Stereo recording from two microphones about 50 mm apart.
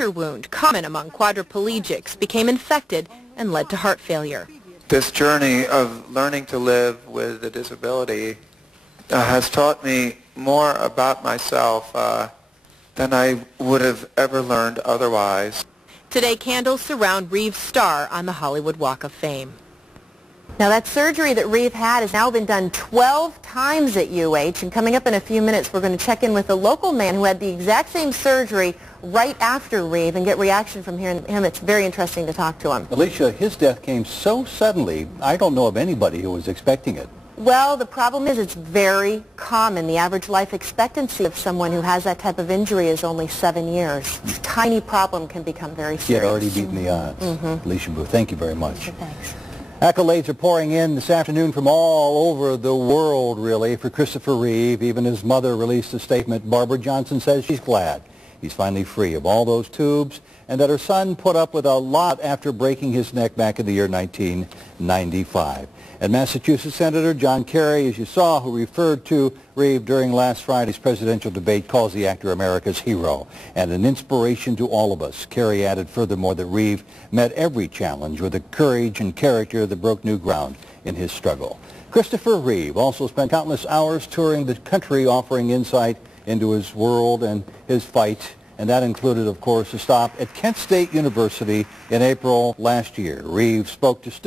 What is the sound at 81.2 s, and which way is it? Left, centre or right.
Speech, centre.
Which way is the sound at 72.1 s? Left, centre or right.
Centre.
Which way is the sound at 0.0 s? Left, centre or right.
Centre.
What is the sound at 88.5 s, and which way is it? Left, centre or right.
Speech, centre.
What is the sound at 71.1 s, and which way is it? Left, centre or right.
Speech, centre.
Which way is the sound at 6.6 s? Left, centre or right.
Centre.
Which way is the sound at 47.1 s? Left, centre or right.
Centre.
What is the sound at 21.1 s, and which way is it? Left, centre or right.
Speech, centre.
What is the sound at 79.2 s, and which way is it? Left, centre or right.
Speech, centre.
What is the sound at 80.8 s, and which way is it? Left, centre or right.
Speech, centre.